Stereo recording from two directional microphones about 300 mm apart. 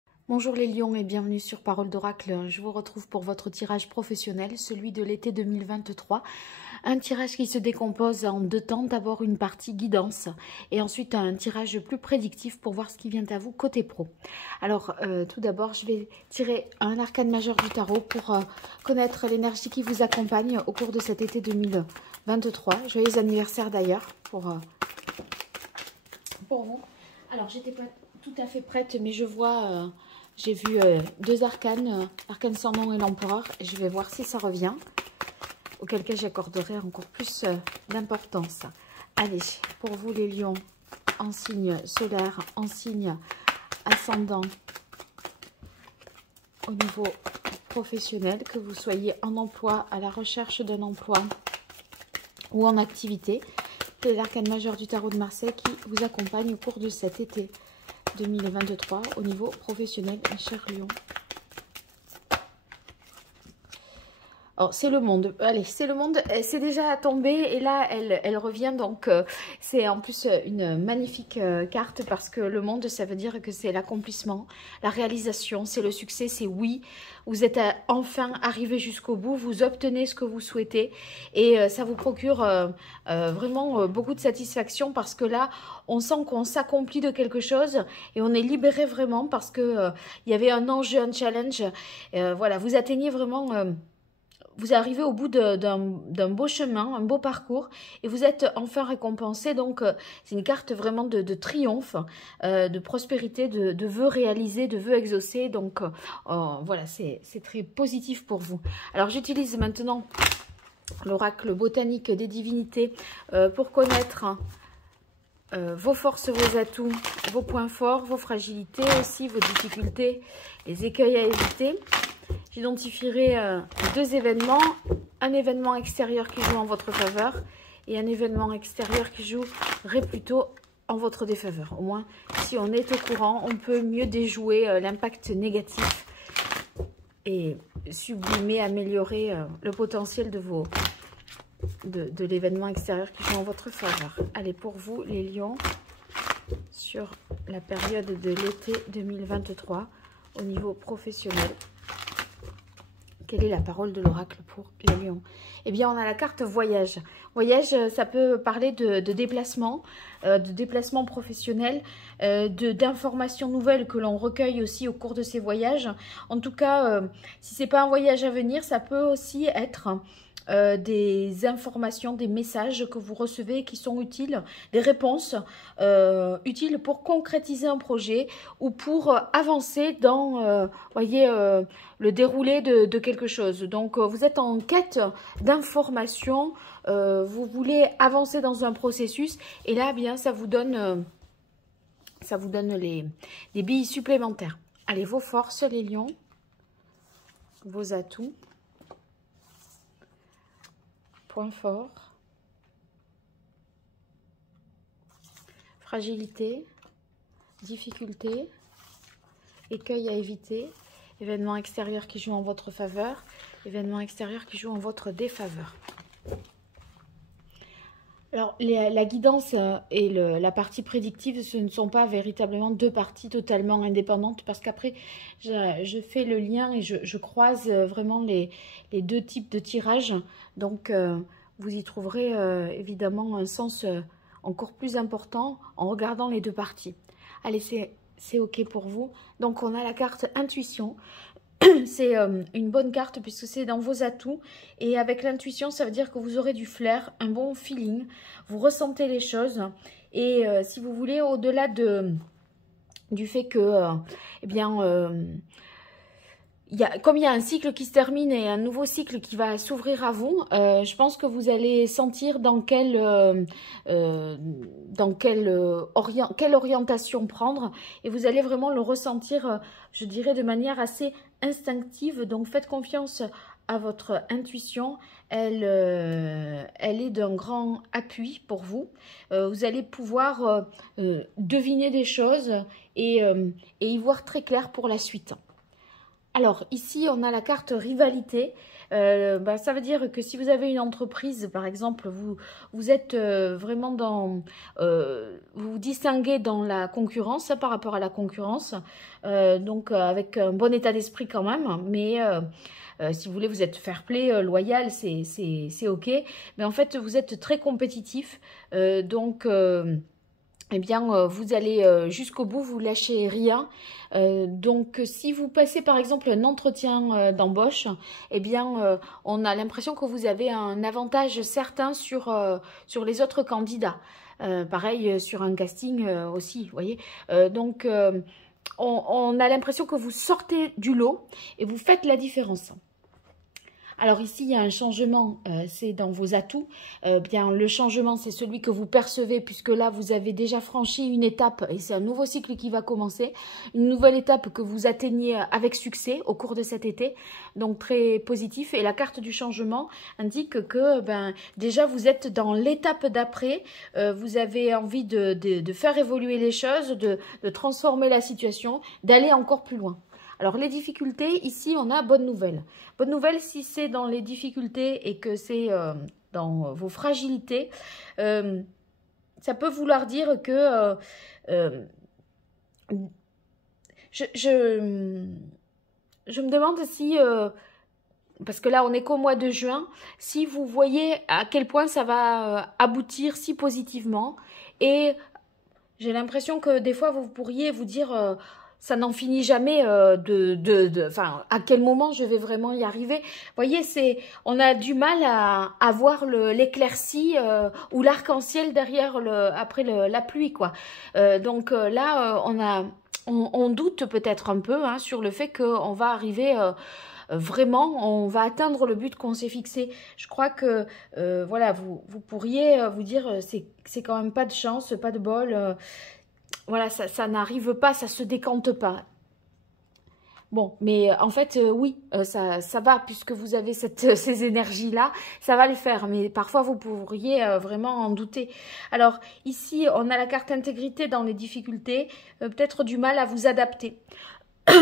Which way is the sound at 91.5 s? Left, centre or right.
Centre.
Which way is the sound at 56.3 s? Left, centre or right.
Right.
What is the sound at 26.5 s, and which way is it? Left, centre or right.
A woman's voice, right.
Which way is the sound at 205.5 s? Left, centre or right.
Centre.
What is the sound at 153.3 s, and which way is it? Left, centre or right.
Speech, centre.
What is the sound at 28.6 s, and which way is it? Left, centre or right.
A woman's voice, right.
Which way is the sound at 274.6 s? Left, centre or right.
Centre.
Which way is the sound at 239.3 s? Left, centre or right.
Centre.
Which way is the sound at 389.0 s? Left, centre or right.
Centre.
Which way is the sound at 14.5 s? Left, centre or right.
Centre.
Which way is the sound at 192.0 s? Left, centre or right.
Centre.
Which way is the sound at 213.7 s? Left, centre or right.
Centre.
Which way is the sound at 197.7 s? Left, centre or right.
Centre.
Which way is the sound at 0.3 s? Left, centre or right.
Centre.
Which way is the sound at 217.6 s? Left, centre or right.
Centre.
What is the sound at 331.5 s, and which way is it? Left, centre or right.
A woman's voice, right.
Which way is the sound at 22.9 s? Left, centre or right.
Centre.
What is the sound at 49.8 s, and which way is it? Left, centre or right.
A woman's voice, centre.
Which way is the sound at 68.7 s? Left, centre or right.
Centre.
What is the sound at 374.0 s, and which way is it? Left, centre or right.
A woman's voice, centre.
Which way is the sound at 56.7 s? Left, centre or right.
Centre.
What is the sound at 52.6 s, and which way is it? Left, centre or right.
A woman's voice, centre.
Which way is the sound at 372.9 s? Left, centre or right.
Centre.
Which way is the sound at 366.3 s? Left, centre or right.
Centre.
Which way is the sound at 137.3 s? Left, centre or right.
Centre.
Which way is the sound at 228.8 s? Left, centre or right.
Right.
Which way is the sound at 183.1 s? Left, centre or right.
Centre.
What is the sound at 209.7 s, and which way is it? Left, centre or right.
Speech, centre.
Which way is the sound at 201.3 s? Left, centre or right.
Centre.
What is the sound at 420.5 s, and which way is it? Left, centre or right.
A woman's voice, centre.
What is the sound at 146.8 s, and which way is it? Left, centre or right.
Speech, centre.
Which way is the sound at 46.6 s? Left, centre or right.
Centre.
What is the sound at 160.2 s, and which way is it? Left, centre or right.
Speech, centre.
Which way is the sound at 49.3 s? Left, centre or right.
Right.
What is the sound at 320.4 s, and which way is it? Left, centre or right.
A woman's voice, centre.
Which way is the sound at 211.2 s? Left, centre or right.
Centre.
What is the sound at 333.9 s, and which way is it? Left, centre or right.
A woman's voice, right.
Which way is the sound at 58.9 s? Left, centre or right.
Right.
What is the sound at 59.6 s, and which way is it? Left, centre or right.
A woman's voice, centre.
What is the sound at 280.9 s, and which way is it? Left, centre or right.
A woman's voice, centre.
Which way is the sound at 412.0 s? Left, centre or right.
Centre.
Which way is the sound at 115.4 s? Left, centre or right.
Centre.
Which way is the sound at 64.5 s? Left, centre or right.
Centre.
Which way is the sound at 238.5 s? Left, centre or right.
Right.